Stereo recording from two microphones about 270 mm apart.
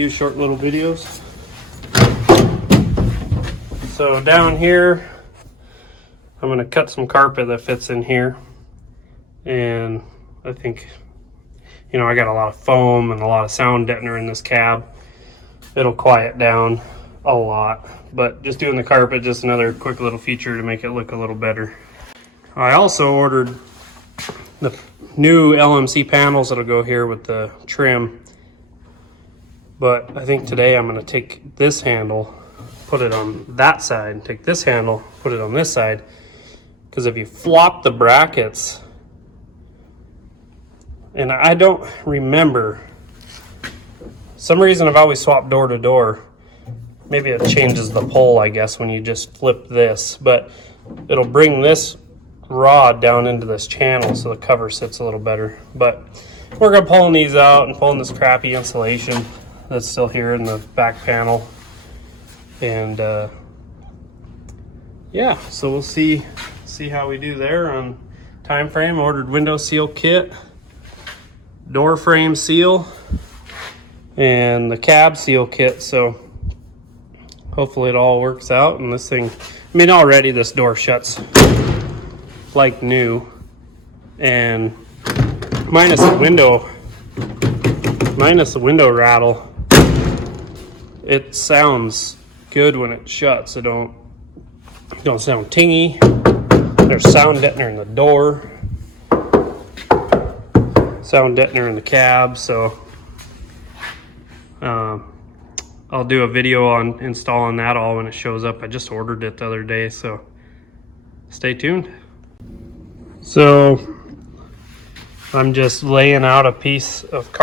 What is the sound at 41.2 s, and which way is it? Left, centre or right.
Speech, centre.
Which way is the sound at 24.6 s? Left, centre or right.
Centre.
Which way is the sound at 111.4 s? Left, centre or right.
Centre.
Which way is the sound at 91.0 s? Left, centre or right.
Centre.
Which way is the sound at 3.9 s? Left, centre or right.
Centre.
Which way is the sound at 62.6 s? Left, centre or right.
Centre.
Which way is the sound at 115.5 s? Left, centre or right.
Centre.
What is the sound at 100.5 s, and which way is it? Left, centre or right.
Speech, centre.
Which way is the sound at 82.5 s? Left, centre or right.
Centre.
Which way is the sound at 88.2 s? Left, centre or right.
Centre.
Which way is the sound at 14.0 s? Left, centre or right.
Right.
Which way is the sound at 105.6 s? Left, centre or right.
Centre.